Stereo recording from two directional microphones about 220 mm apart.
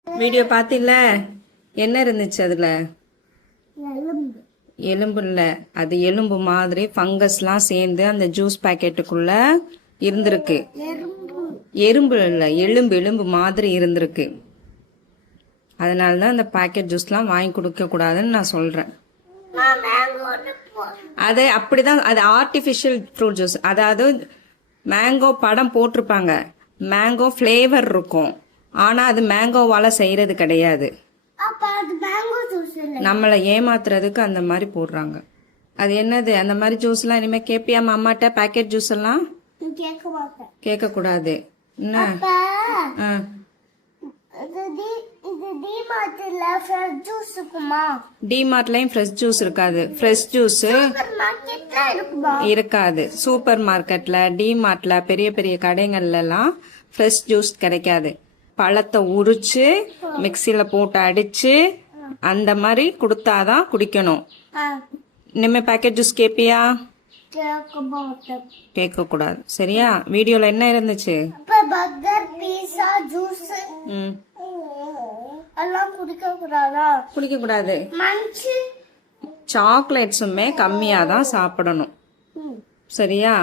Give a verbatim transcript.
Video பார்த்தில்ல? என்ன இருந்துச்சு அதில்? எலும்பு இல்லை, அது எலும்பு மாதிரி ஃபங்கஸ்லாம் சேர்ந்து அந்த ஜூஸ் பாக்கெட்டுக்குள்ள இருந்திருக்கு. எறும்பு இல்லை, எலும்பு எலும்பு மாதிரி இருந்திருக்கு. அதனால தான் அந்த பாக்கெட் ஜூஸ்லாம் வாங்கி கொடுக்க கூடாதுன்னு நான் சொல்றேன். அது அப்படிதான், அது ஆர்டிஃபிஷியல் ஃப்ரூட் ஜூஸ். அதாவது மேங்கோ படம் போட்டிருப்பாங்க, மேங்கோ ஃப்ளேவர் இருக்கும், ஆனா அது மேங்கோவால செய்யறது கிடையாது. நம்மளை ஏமாத்துறதுக்கு அந்த மாதிரி போடுறாங்க. அது என்னது அந்த மாதிரி ஜூஸ் எல்லாம்? இனிமே கேப்பியா அம்மாட்ட? பாக்கெட் ஜூஸ் எல்லாம் கேட்க கூடாது. டிமார்ட்லயும் ஃப்ரெஷ் ஜூஸ் இருக்காது. ஃப்ரெஷ் ஜூஸ் இருக்காது. சூப்பர் மார்க்கெட்ல, டிமார்ட்ல, பெரிய பெரிய கடைகள்ல எல்லாம் ஃப்ரெஷ் ஜூஸ் கிடைக்காது. பழத்தை உரிச்சு மிக்சியில போட்டு அடிச்சு அந்த மாதிரி கொடுத்தாதான் குடிக்கணும். இனிமே பேக்கெட் ஜூஸ் கேப்பியா? கேட்க கூடாது, சரியா? வீடியோல என்ன இருந்துச்சு? பர்கர், பீஸா, ஜூஸ் எல்லாம் குடிக்க கூடாதா? குடிக்க கூடாது. சாக்லேட்ஸுமே கம்மியா தான் சாப்பிடணும், சரியா?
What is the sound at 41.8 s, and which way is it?
Speech, 40° left (ahead or behind).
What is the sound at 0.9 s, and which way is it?
Speech, 90° left.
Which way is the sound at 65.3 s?
35° left (ahead or behind).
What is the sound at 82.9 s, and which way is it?
Speech, 35° left (ahead or behind).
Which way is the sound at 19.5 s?
10° left (ahead or behind).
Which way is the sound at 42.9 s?
40° left (ahead or behind).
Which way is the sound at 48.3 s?
35° left (ahead or behind).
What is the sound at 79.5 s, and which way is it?
A woman's voice, 20° left (ahead or behind).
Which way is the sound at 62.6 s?
35° left (ahead or behind).